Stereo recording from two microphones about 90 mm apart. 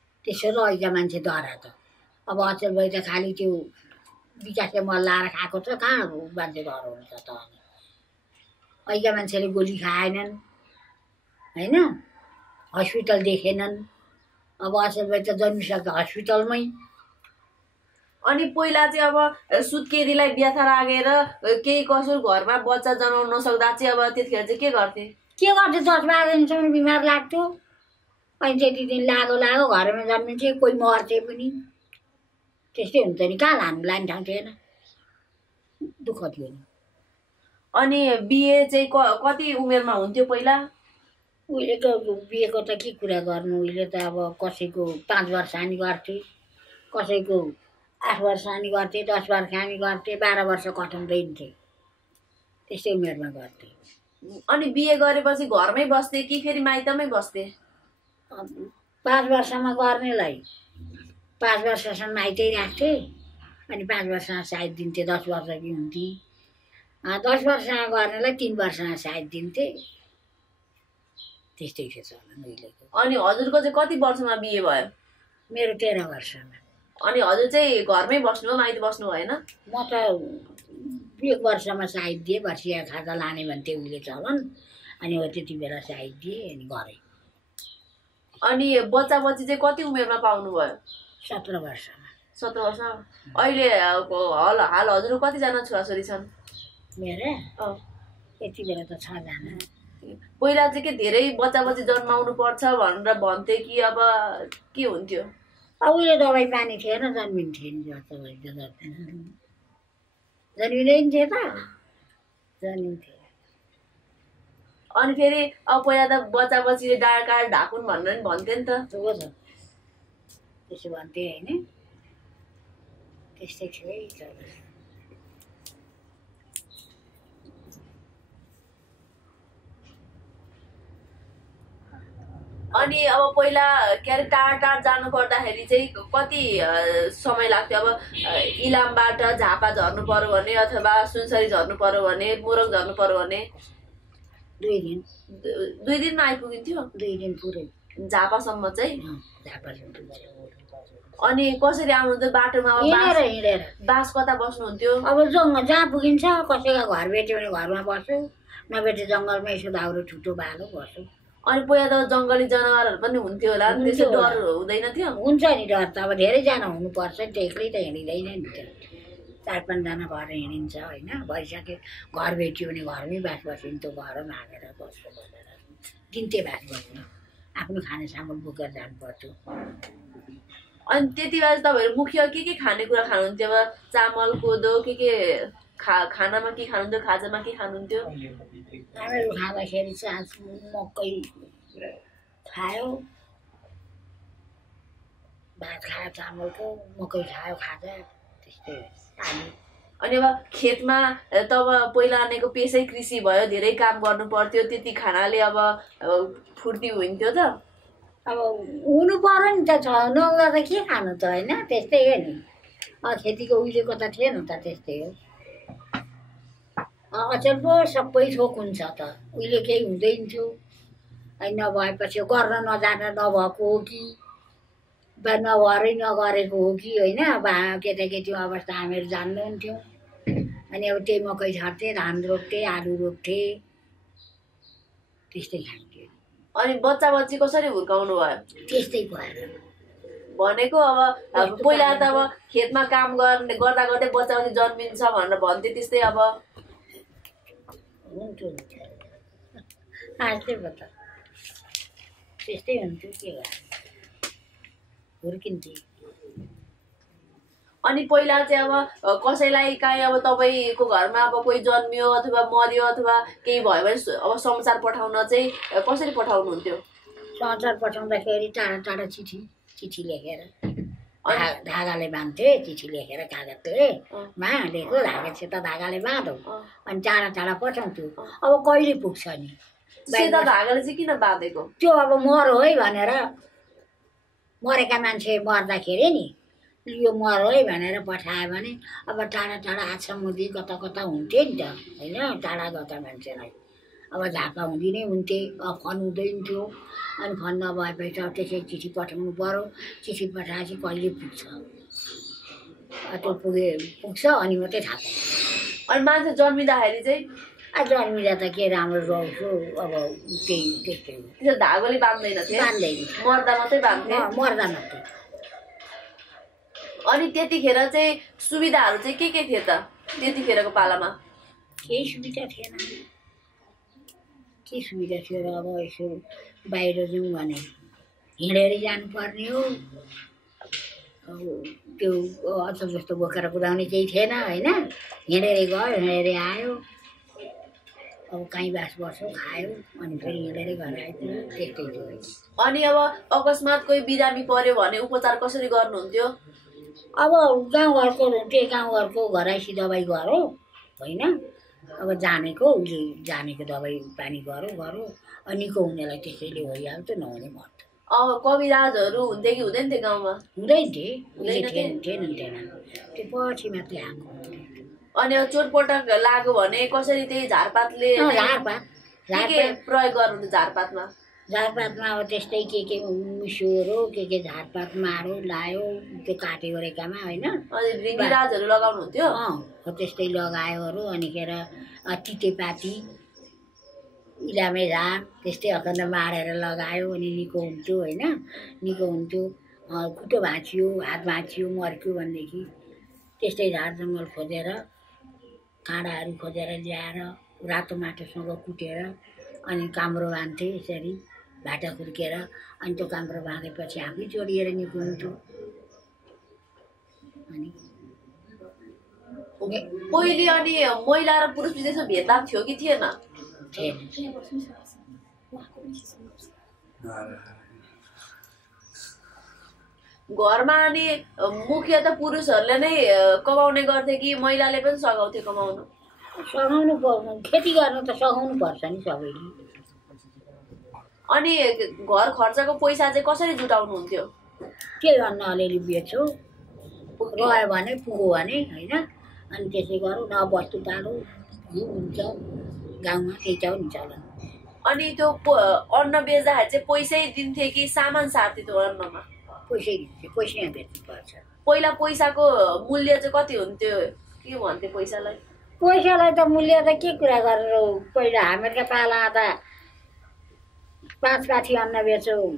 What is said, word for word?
त्यसो रहेका मान्छे डरा त अब अचेल भाइ त खालि त्यो विकासले मल लाएर खाएको छ कहाँ मान्छे डर हुन्छ त अनि अहिलेका मान्छेले गोली खाएनन् हैन हस्पिटल देखेनन् अब अचेल भाइ त जन्मिसक्यो हस्पिटलमै अनि पहिला चाहिँ अब सुत्केरीलाई व्यथा लागेर केही कसो घरमा बच्चा जन्माउन नसक्दा चाहिँ अब त्यतिखेर चाहिँ के गर्थे के गर्थे दस बाह्र दिनसम्म बिमार लाग्थ्यो अनि त्यति दिन लाग्यो लाग्यो घरमा जन्मिन्थे कोही मर्थे पनि त्यस्तै हुन्छ नि कहाँ लानु लाने ठाउँ थिएन दुःख थियो नि अनि बिहे चाहिँ कति उमेरमा हुन्थ्यो पहिला उहिलेको बिहेको त के कुरा गर्नु उहिले त अब कसैको पाँच वर्ष हानी गर्थे कसैको आठ वर्ष हानी गर्थे दस वर्ष हानी गर्थे बाह्र वर्ष कटाउँदै हिँड्थे त्यस्तै उमेरमा गर्थे अनि बिहे गरेपछि घरमै बस्थे कि फेरि माइतमै बस्थे पाँच वर्षमा गर्नेलाई पाँच वर्षसम्म माइतै राख्थे अनि पाँच वर्षमा सायद दिन्थे दस वर्षकी हुन्थे दस वर्षमा गर्नेलाई तिन वर्षमा सायद दिन्थे त्यस्तै थियो चलन उहिलेको अनि हजुरको चाहिँ कति वर्षमा बिहे भयो मेरो तेह्र वर्षमा अनि हजुर चाहिँ घरमै बस्नु हो माइत बस्नु भएन म त एक वर्षमा सायद दिएँ वर्षिया खाता लाने भन्थे उहिले चलन अनि हो त्यति बेला सायद दिएँ अनि गरेँ अनि बच्चा बच्ची चाहिँ कति उमेरमा पाउनु भयो सत्र वर्षमा सत्र वर्षमा अहिले हाल हाल हजुर कतिजना छोराछोरी छन् मेरो यति बेला त छजना पहिला चाहिँ के धेरै बच्चा बच्ची जन्माउनु पर्छ भनेर भन्थे कि अब के हुन्थ्यो अब उहिले दबाई पानी थिएन जन्मिन्थ्यो नि बच्चा बच्ची जन्मिँदैन थियो त जन्मिन्थ्यो अनि फेरि अब पहिला त बच्चा बच्चीले डाँडा काँडा ढाकुन् भनेर नि भन्थे नि त हो त त्यसो भन्थे होइन त्यस्तै थियो है अनि अब पहिला के अरे टाढा टाढा जानु पर्दाखेरि चाहिँ कति समय लाग्थ्यो अब इलामबाट झापा झर्नु पर्यो भने अथवा सुनसरी झर्नु पर्यो भने मोरङ झर्नु पर्यो भने दुई दिन दुई दिनमा आइपुगिन्थ्यो दुई दिन पुरै झापासम्म चाहिँ झापासम्म अनि कसरी आउनुहुन्थ्यो बाटोमा हिँडेर हिँडेर बास कता बस्नुहुन्थ्यो अब जङ्गल जहाँ पुगिन्छ कसैको घर भेट्यो भने घरमा बस्छु नभेटे जङ्गलमा यसो दाउरो ठुटो भालो बस्छु अनि पहिला त जङ्गली जनावरहरू पनि हुन्थ्यो होला त्यसो डर हुँदैन थियो हुन्छ नि डर त अब धेरैजना हुनुपर्छ नि एक्लै त हिँडिँदैन नि त चार पाँचजना भएर हिँडिन्छ होइन भइसक्यो घर भेट्यो भने घरमै बास बसिन्थ्यो घर मागेर बस्नु भनेर दिन्थे बास बस्नु आफ्नो खाने सामान बोकेर जानुपर्थ्यो अनि त्यति बेला तपाईँहरू मुख्य के के खानेकुरा खानुहुन्थ्यो अब चामल कोदो के के खा खानामा के खानुहुन्थ्यो खाजामा के खानुहुन्थ्यो हामीहरू खाँदाखेरि चाहिँ मकै खायो भात खायो चामलको मकै खायो खाजा त्यस्तै अनि अब खेतमा तब पहिला आनेको पेसै कृषि भयो धेरै काम गर्नु पर्थ्यो त्यति खानाले अब फुर्ती हुन्थ्यो त अब हुनु पर्यो नि त नगर्दा के खानु त होइन त्यस्तै हो नि खेतीको उहिलेको त थिएन त त्यस्तै हो अचेल पो सबै थोक हुन्छ त उहिले केही हुँदैन थियो अनि नभएपछि गर्न नजान नभएको हो कि बा नभएरै नगरेको हो कि होइन अब केटाकेटी अवस्था हामीहरू जान्नुहुन्थ्यौँ अनि अब त्यही मकै छर्थे धान रोप्थे आलु रोप्थे त्यस्तै खाइदियो। अनि बच्चा बच्ची कसरी हुर्काउनु भयो? त्यस्तै भएर भनेको अब पहिला त अब खेतमा काम गर्ने गर्दा गर्दै बच्चा बच्ची जन्मिन्छ भनेर भन्थे, त्यस्तै अब हुन्थ्यो आजै बता त्यस्तै हुन्थ्यो के भयो हुर्किन्थे। अनि पहिला चाहिँ अब कसैलाई काहीँ अब तपाईँको घरमा अब कोही जन्मियो अथवा मर्यो अथवा केही भयो भने अब समाचार पठाउन चाहिँ कसरी पठाउनुहुन्थ्यो? समाचार पठाउँदाखेरि टाढा टाढा चिठी चिठी लेखेर धागाले बाँध्थे, चिठी लेखेर कागजले मा लेखेको धागासित धागाले बाँधौ अनि टाढा टाढा पठाउँथ्यो। अब कहिले पुग्छ नि सेता धागाले चाहिँ किन बाँधेको? त्यो अब मर है भनेर मरेका मान्छे मर्दाखेरि नि यो मर है भनेर पठायो भने अब टाढा टाढा आछामुदी कता कता हुन्थे नि त होइन, टाढा गएका मान्छेलाई अब झापा हुँदी नै हुन्थे, अब फन हुँदैन थियो। अनि फन नभएपछि अब त्यसै चिठी पठाउनु पर्यो, चिठी पठाएपछि कहिले पुग्छ, त्यो पुगे पुग्छ अनि मात्रै थाहा पाउँछ। अनि मान्छे जन्मिँदाखेरि चाहिँ जन्मिँदा त के राम्रो रहन्छु अब त्यही त्यस्तै धागोले बाँध्दैन थियो, बाँध्दैन मर्दा मात्रै बाँध्ने, मर्दा मात्रै। अनि त्यतिखेर चाहिँ सुविधाहरू चाहिँ के के थियो त त्यतिखेरको पालामा? केही सुविधा थिएन, के सुविधा थियो र अब यसो बाहिर जाउँ भने हिँडेर जानुपर्ने हो, त्यो अझ जस्तो बोकेर कुदाउने केही थिएन होइन, हिँडेर गयो हिँडेर आयो, अब काहीँ बास बस्यो खायो अनि फेरि हिँडेर घर आइपुग्यो, त्यस्तै थियो। अनि अब अकस्मात कोही बिरामी पर्यो भने उपचार कसरी गर्नुहुन्थ्यो? अब गाउँघरको हुन्थ्यो, गाउँघरको घरैसी दबाई गरौँ होइन, अब जानेको उसले जानेको दबाई पानी गरौँ गरौँ अनि निको हुनेलाई त्यसैले भइहाल्छ, नहुने मर्छ। अब कविराजहरू हुन्थे कि हुँदैन थियो गाउँमा? हुँदैन थिए, थिएन थिएन थिएन त्यो पछि मात्रै आएको। अनि चोटपटक लाग्यो भने कसरी त्यही झारपातले झारपात झारपात प्रयोग गर्नुहुन्थ्यो? झारपातमा झारपातमा अब त्यस्तै के के मिसोहरू के के झारपात मारो लायो त्यो काटे गरेकामा होइन, अनि रिङ्गिराजहरू लगाउनुहुन्थ्यो? अँ त्यस्तै लगायोहरू अनिखेर तितेपाती इलामे झार त्यस्तै अखण्ड माडेर लगायो अनि निको हुन्थ्यो होइन, निको हुन्थ्यो। खुट्टो भाँचियो हात भाँचियो मर्क्यो भनेदेखि त्यस्तै झार जङ्गल खोजेर काँडाहरू खोजेर ल्याएर रातो माटोसँग कुटेर अनि काम्रो बाँध्थे, यसरी भाटा खुर्केर अनि त्यो काम्रो बाँधेपछि आफै जोडिएर निको हुन्थ्यो। अनि पहिले अनि महिला र पुरुष बिचमा भेदभाव थियो कि थिएन? थिएन। घरमा अनि मुख्य त पुरुषहरूले नै कमाउने गर्थे कि महिलाले पनि सघाउँथे कमाउनु? सघाउनु पर्छ, खेती गर्न त सघाउनु पर्छ नि सबैले। अनि घर खर्चको पैसा चाहिँ कसरी जुटाउनुहुन्थ्यो? त्यही अन्न अलिअलि बेच्छु रह्यो भने पुग्यो भने होइन, अनि त्यसै गरौँ न बस्तु पालो हुन्छ गाउँमा त्यही त हो नि चलन। अनि त्यो अन्न बेच्दाखेरि चाहिँ पैसै दिन्थे कि सामान सार्थे त्यो अन्नमा? पैसै दिन्थे, पैसै बेच्नुपर्छ। पहिला पैसाको मूल्य चाहिँ कति हुन्थ्यो के भन्थे पैसालाई? पैसालाई त मूल्य त के कुरा गरेर पहिला हामीहरूका पाला त पाँच काठी अन्न बेच्यो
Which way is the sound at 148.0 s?
15° right (ahead or behind).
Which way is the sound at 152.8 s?
Centre (ahead or behind).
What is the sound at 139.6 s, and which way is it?
Speech, 25° right (ahead or behind).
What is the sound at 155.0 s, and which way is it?
A woman's voice, centre (ahead or behind).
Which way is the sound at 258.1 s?
20° right (ahead or behind).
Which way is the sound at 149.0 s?
Centre (ahead or behind).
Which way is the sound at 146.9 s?
Centre (ahead or behind).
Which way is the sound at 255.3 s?
5° left (ahead or behind).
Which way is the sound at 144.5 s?
Centre (ahead or behind).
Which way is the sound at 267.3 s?
5° left (ahead or behind).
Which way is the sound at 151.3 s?
25° right (ahead or behind).